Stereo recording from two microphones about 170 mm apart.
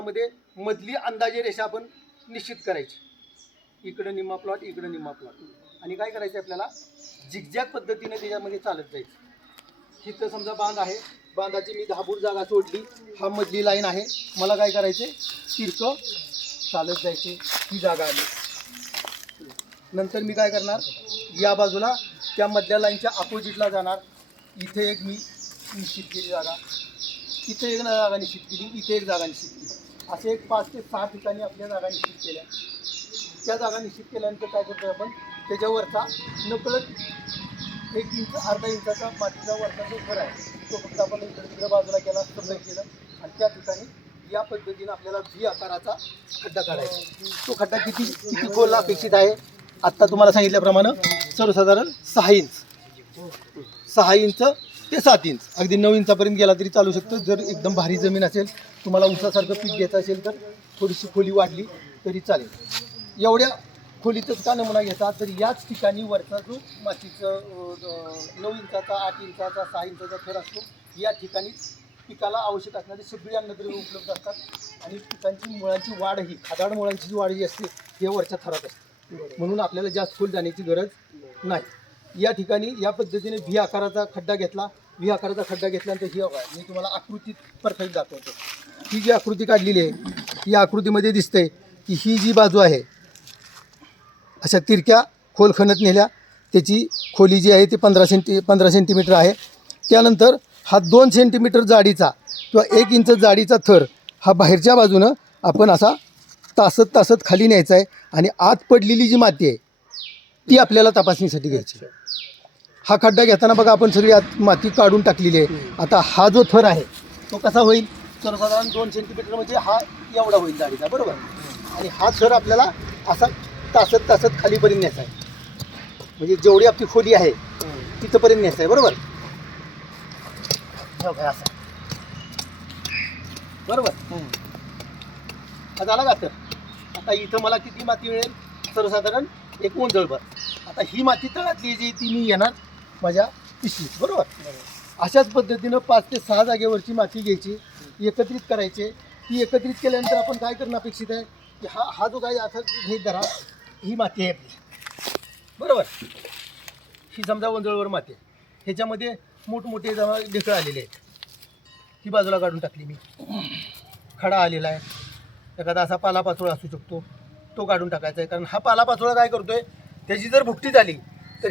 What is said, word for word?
मध्ये मधली अंदाजे रेषा आपण निश्चित करायची. इकडं निम्मा प्लॉट, इकडं निम्मा प्लॉट, आणि काय करायचं आपल्याला झिगझॅग पद्धतीने त्याच्यामध्ये चालत जायचं. इथं समजा बांध आहे, बांधाची मी दहा फूट जागा सोडली, हा मधली लाईन आहे, मला काय करायचे तिरकं चालत जायचे. ही जागा आली, नंतर मी काय करणार या बाजूला त्या मधल्या लाईनच्या अपोजिटला जाणार. इथे एक मी निश्चित केली जागा, इथे एक जागा निश्चित केली, इथे एक जागा निश्चित केली. असे एक पाच ते सहा ठिकाणी आपल्या जागा निश्चित केल्या. त्या जागा निश्चित केल्यानंतर काय करतो आपण त्याच्यावरचा नकळत एक इंच अर्धा इंचाचा मातीचा वरचा जो थर आहे तो फक्त आपण इकडे तिकडे बाजूला केला, सप्लाय केलं, आणि त्या ठिकाणी या पद्धतीनं आपल्याला व्ही आकाराचा खड्डा काढायचा. तो खड्डा किती किती खोल अपेक्षित आहे आत्ता तुम्हाला सांगितल्याप्रमाणे सर्वसाधारण सहा इंच सहा इंच ते सात इंच अगदी नऊ इंचापर्यंत गेला तरी चालू शकतं. जर एकदम भारी जमीन असेल, तुम्हाला ऊसासारखं पीक घ्यायचं असेल तर थोडीशी खोली वाढली तरी चालेल. एवढ्या खोलीतच का नमुना घेता तर याच ठिकाणी वरचा जो मातीचं नऊ इंचाचा आठ इंचाचा सहा इंचाचा थर असतो, या ठिकाणी पिकाला आवश्यक असणारी सगळी अन्नद्रव्ये उपलब्ध असतात, आणि पिकांची मुळांची वाढ ही खादाड मुळांची जी वाढ जी असते हे वरच्या थरात असते, म्हणून आपल्याला जास्त खोल जाण्याची गरज नाही. या ठिकाणी या पद्धतीने व्ही आकाराचा खड्डा घेतला. व्ही आकाराचा खड्डा घेतल्यानंतर ही मी तुम्हाला आकृतीत परफेक्ट दाखवतो. ही जी आकृती काढलेली आहे या आकृतीमध्ये दिसते की ही जी बाजू आहे अशा तिरक्या खोल खणत नेल्या, त्याची खोली जी आहे ती पंधरा सेंटी पंधरा सेंटीमीटर आहे. त्यानंतर हा दोन सेंटीमीटर जाडीचा किंवा एक इंच जाडीचा थर हा बाहेरच्या बाजूनं आपण असा तासत तासत खाली न्यायचा आहे, आणि आत पडलेली जी माती आहे ती आपल्याला तपासणीसाठी घ्यायची. हा खड्डा घेताना बघा आपण सगळी आत माती काढून टाकलेली आहे. आता हा जो थर आहे तो कसा होईल, सर्वसाधारण दोन सेंटीमीटर म्हणजे हा एवढा होईल जाडीचा, बरोबर, आणि हा थर आपल्याला असा तासत तासत खालीपर्यंत न्यायचा आहे, म्हणजे जेवढी आपली खोली आहे तिथंपर्यंत न्यायचं आहे, बरोबर, असं बरोबर. आता झाला का तर आता इथं मला किती माती मिळेल, सर्वसाधारण एक ओंजळभर. आता ही माती तळातली जी ती मी येणार माझ्या पिशवीत, बरोबर. अशाच पद्धतीनं पाच ते सहा जागेवरची माती घ्यायची, एकत्रित करायचे. ती एकत्रित केल्यानंतर आपण काय करणं अपेक्षित आहे की हा हा जो काय आता हे धरा, ही माती आहे आपली, बरोबर, ही समजा ओंजळवर माती आहे, ह्याच्यामध्ये मोठमोठे जमा ढेकळं आलेले आहेत, ही बाजूला काढून टाकली मी. खडा आलेला आहे, एखादा असा पालापाचोळा असू शकतो, तो काढून टाकायचा आहे, कारण हा पालापाचोळा काय करतोय त्याची जर भुकटी झाली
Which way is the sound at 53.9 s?
40° left (ahead or behind).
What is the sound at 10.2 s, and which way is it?
A man's voice, centre (ahead or behind).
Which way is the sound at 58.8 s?
10° left (ahead or behind).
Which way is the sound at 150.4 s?
Centre (ahead or behind).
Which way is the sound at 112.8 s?
45° left (ahead or behind).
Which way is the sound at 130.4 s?
30° left (ahead or behind).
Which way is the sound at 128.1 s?
40° left (ahead or behind).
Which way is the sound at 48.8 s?
25° left (ahead or behind).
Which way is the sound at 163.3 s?
5° right (ahead or behind).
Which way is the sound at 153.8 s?
Centre (ahead or behind).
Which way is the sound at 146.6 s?
10° left (ahead or behind).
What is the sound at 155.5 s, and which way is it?
A man's voice, centre (ahead or behind).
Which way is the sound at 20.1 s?
45° left (ahead or behind).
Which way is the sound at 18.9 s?
35° left (ahead or behind).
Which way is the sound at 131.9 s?
30° left (ahead or behind).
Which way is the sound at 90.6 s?
10° left (ahead or behind).